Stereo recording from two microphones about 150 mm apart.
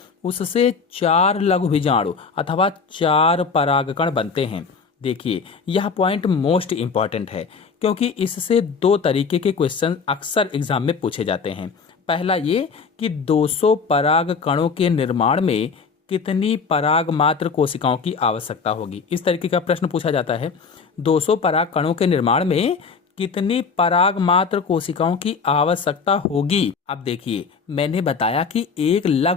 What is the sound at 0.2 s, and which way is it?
Speech, 40° left (ahead or behind).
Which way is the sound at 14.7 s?
40° left (ahead or behind).